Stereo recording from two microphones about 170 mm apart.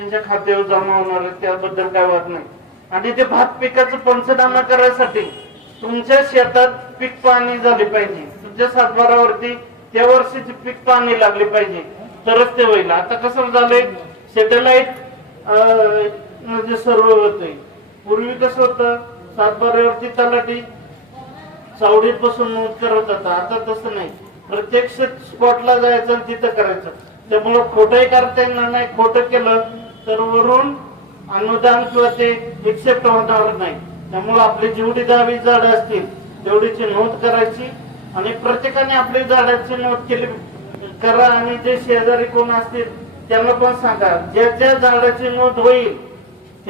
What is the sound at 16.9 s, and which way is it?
A man's voice, 50° right (ahead or behind).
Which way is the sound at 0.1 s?
60° right (ahead or behind).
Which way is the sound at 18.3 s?
50° right (ahead or behind).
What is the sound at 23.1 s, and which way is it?
A man's voice, 50° right (ahead or behind).